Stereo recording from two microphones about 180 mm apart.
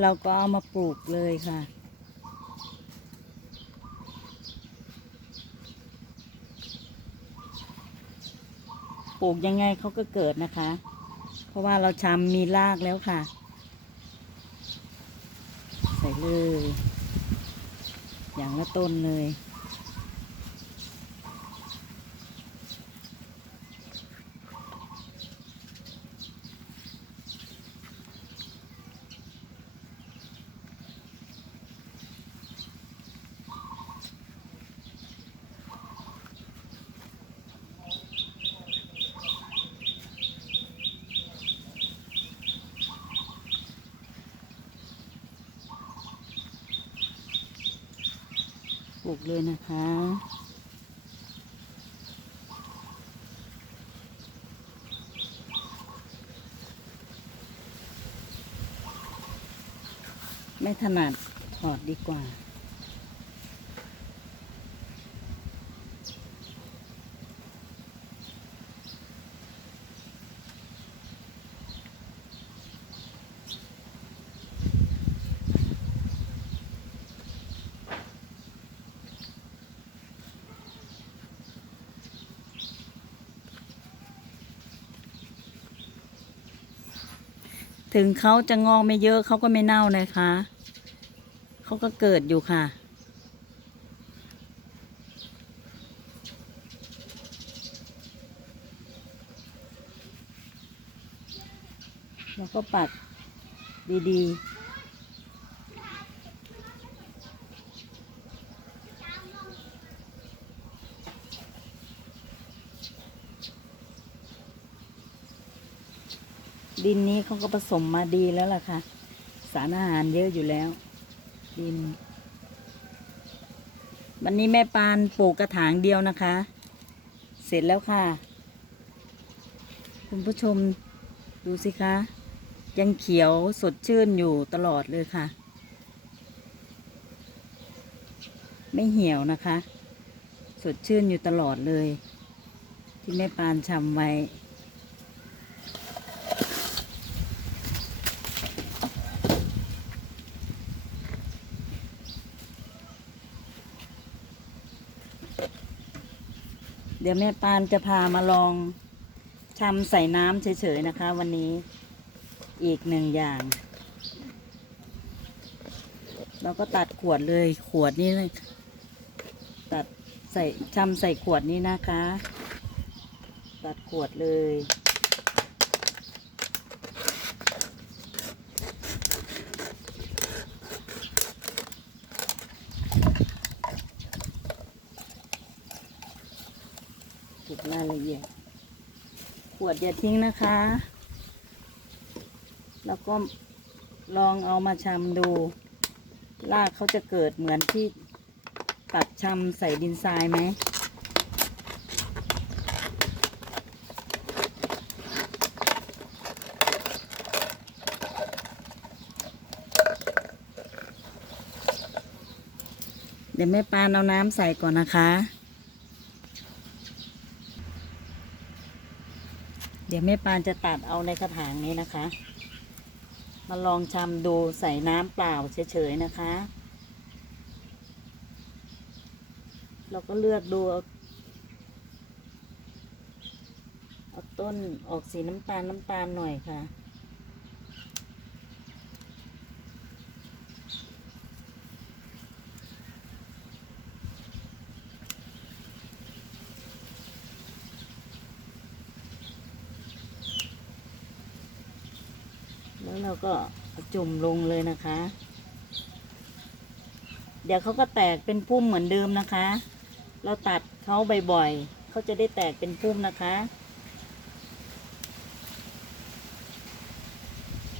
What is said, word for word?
เราก็เอามาปลูกเลยค่ะปลูกยังไงเขาก็เกิดนะคะเพราะว่าเราชำมีรากแล้วค่ะใส่เลยอย่างละต้นเลยปลูกเลยนะคะไม่ถนัดถอดดีกว่าถึงเขาจะงอกไม่เยอะเขาก็ไม่เน่านะคะเขาก็เกิดอยู่ค่ะแล้วก็ปัดดีๆดินนี้เขาก็ผสมมาดีแล้วล่ะค่ะสารอาหารเยอะอยู่แล้วดินวันนี้แม่ปานปลูกกระถางเดียวนะคะเสร็จแล้วค่ะคุณผู้ชมดูสิคะยังเขียวสดชื่นอยู่ตลอดเลยค่ะไม่เหี่ยวนะคะสดชื่นอยู่ตลอดเลยที่แม่ปานชำไว้เดี๋ยวแม่ปานจะพามาลองทำใส่น้ำเฉยๆนะคะวันนี้อีกหนึ่งอย่างเราก็ตัดขวดเลยขวดนี้เลยตัดใส่ทำใส่ขวดนี้นะคะตัดขวดเลยเก็บรายละเอียดขวดอย่าทิ้งนะคะแล้วก็ลองเอามาชำดูรากเขาจะเกิดเหมือนที่ตัดชำใส่ดินทรายไหมเดี๋ยวแม่ปานเอาน้ำใส่ก่อนนะคะเดี๋ยวแม่ปานจะตัดเอาในกระถางนี้นะคะมาลองชำดูใส่น้ำเปล่าเฉยๆนะคะเราก็เลือกดูเอาเอาต้นออกสีน้ำตาลน้ำตาลหน่อยค่ะแล้วเราก็จุ่มลงเลยนะคะเดี๋ยวเขาก็แตกเป็นพุ่มเหมือนเดิมนะคะเราตัดเขาบ่อยๆเขาจะได้แตกเป็นพุ่มนะคะ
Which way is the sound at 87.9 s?
65° left (ahead or behind).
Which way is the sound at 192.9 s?
50° left (ahead or behind).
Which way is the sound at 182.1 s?
10° left (ahead or behind).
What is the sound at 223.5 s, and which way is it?
Speech, 30° left (ahead or behind).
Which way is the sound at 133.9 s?
60° left (ahead or behind).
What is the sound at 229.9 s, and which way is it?
Speech, 35° left (ahead or behind).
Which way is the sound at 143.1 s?
55° left (ahead or behind).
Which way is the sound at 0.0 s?
55° left (ahead or behind).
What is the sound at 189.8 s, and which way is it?
Speech, 55° left (ahead or behind).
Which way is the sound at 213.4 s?
65° left (ahead or behind).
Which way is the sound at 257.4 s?
40° left (ahead or behind).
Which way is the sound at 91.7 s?
65° left (ahead or behind).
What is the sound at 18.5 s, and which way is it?
Speech, 45° left (ahead or behind).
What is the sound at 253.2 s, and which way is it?
Speech, 40° left (ahead or behind).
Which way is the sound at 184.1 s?
25° left (ahead or behind).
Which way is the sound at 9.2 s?
40° left (ahead or behind).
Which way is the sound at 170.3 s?
55° left (ahead or behind).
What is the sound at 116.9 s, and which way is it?
Speech, 45° left (ahead or behind).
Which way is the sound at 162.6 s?
50° left (ahead or behind).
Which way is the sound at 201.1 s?
10° left (ahead or behind).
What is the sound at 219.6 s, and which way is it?
Speech, 50° left (ahead or behind).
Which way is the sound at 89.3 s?
65° left (ahead or behind).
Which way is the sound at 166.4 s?
50° left (ahead or behind).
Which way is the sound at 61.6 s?
45° left (ahead or behind).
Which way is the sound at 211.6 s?
30° left (ahead or behind).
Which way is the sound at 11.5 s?
55° left (ahead or behind).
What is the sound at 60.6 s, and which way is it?
Speech, 55° left (ahead or behind).